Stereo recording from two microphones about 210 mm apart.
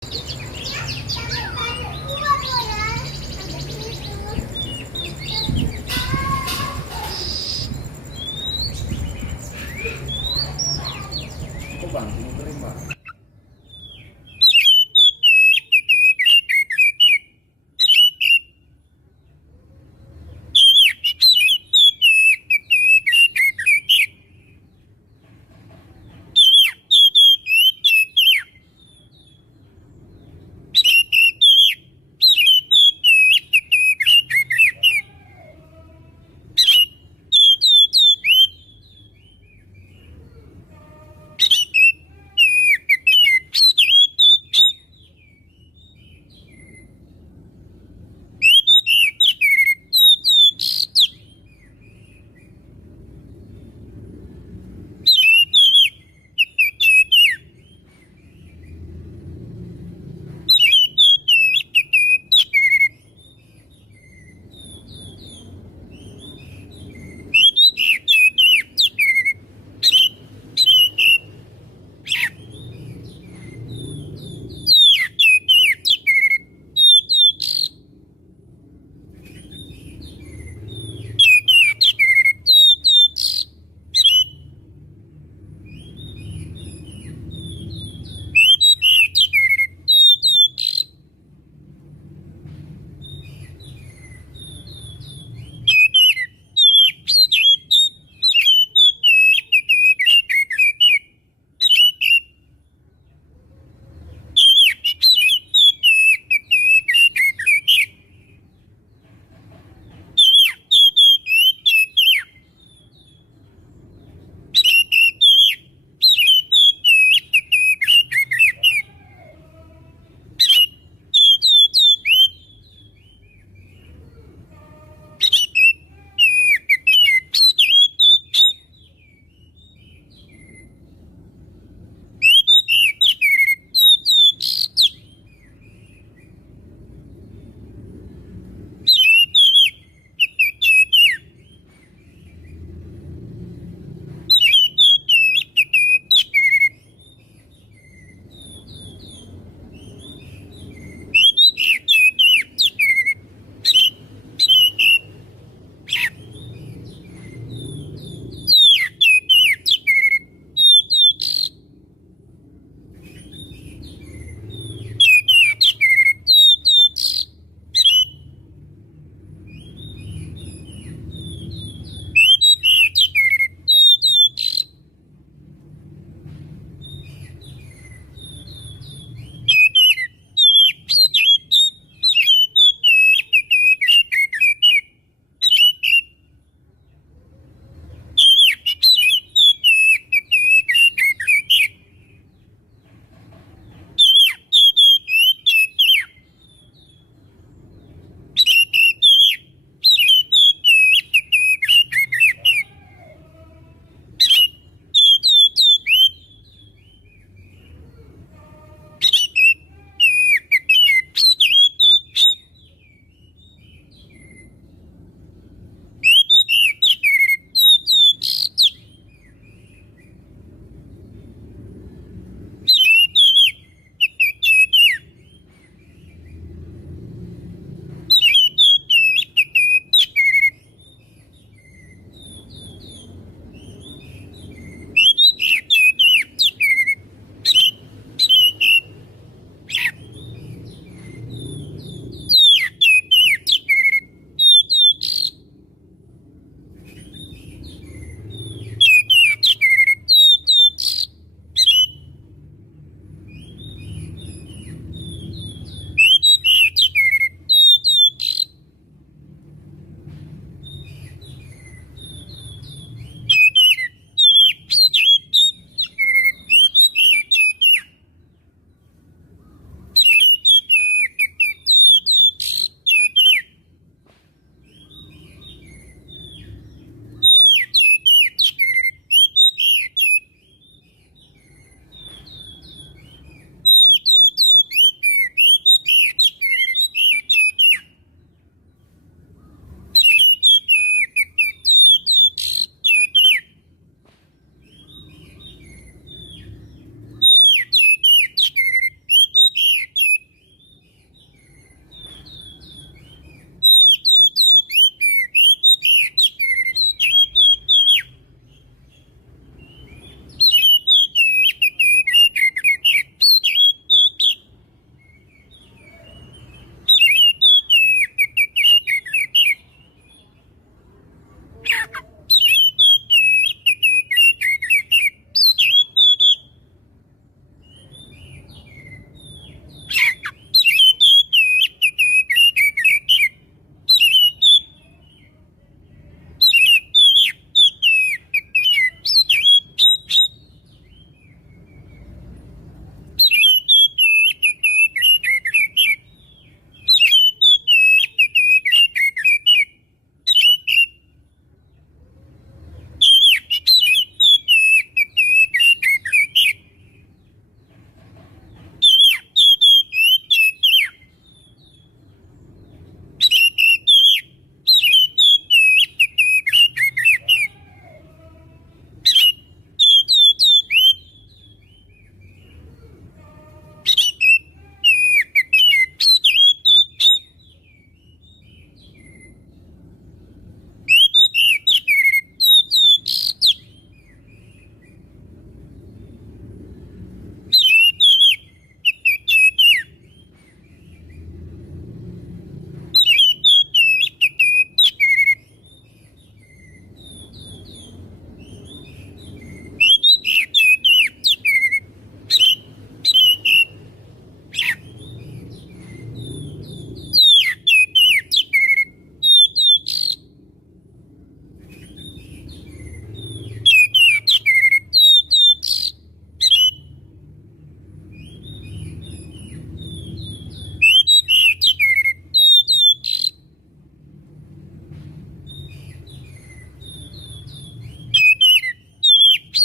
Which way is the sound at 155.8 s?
Centre (ahead or behind).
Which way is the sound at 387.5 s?
Centre (ahead or behind).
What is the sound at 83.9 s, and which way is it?
Bird, 5° right (ahead or behind).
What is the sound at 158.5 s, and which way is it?
Whistle, centre (ahead or behind).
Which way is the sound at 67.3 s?
5° right (ahead or behind).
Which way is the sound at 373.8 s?
Centre (ahead or behind).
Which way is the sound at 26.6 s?
Centre (ahead or behind).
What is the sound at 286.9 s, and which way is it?
Bird, 10° right (ahead or behind).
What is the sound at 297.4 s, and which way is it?
Whistle, 15° right (ahead or behind).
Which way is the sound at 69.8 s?
Centre (ahead or behind).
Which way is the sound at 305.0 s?
15° right (ahead or behind).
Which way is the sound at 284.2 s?
15° right (ahead or behind).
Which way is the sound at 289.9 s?
10° right (ahead or behind).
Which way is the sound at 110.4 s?
Centre (ahead or behind).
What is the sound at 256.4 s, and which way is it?
Bird, 5° right (ahead or behind).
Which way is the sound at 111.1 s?
Centre (ahead or behind).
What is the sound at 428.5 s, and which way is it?
Whistle, 5° right (ahead or behind).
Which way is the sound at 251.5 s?
5° right (ahead or behind).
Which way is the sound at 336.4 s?
Centre (ahead or behind).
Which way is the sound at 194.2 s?
Centre (ahead or behind).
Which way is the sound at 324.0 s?
5° left (ahead or behind).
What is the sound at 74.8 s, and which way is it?
Alarm, centre (ahead or behind).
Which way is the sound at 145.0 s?
Centre (ahead or behind).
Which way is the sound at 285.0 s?
15° right (ahead or behind).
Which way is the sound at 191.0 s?
Centre (ahead or behind).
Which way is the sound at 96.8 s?
5° right (ahead or behind).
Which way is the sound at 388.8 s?
Centre (ahead or behind).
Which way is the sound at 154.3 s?
Centre (ahead or behind).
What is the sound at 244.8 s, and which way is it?
Insect, 5° right (ahead or behind).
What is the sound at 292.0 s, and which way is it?
Bird, 10° right (ahead or behind).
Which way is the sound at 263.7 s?
5° right (ahead or behind).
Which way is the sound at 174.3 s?
5° right (ahead or behind).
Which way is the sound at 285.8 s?
15° right (ahead or behind).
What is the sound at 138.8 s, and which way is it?
Bird, centre (ahead or behind).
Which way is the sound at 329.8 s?
5° left (ahead or behind).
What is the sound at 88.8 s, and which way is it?
Bird, 5° right (ahead or behind).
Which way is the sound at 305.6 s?
15° right (ahead or behind).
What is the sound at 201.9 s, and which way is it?
Bird, centre (ahead or behind).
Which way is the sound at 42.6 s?
Centre (ahead or behind).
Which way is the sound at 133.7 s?
Centre (ahead or behind).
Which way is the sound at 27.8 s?
Centre (ahead or behind).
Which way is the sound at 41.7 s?
5° left (ahead or behind).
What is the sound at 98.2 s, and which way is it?
Alarm, 5° left (ahead or behind).